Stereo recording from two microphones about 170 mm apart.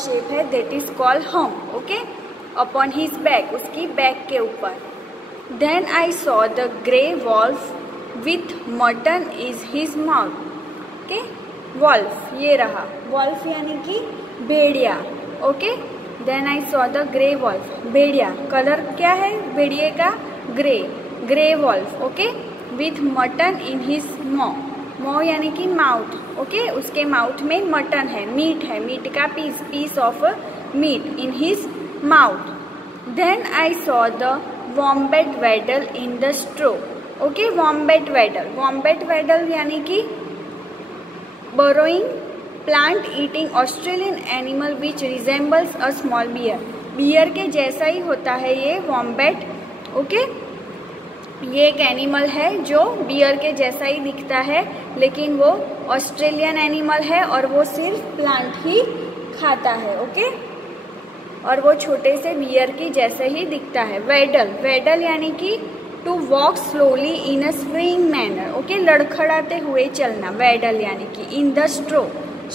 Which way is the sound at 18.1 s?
10° right (ahead or behind).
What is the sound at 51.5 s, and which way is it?
A woman's voice, 10° right (ahead or behind).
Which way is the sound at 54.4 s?
10° right (ahead or behind).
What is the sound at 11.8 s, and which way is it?
A woman's voice, 10° right (ahead or behind).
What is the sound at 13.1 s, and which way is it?
A woman's voice, 25° right (ahead or behind).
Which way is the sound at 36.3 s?
10° right (ahead or behind).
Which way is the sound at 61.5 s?
10° right (ahead or behind).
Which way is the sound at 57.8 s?
25° right (ahead or behind).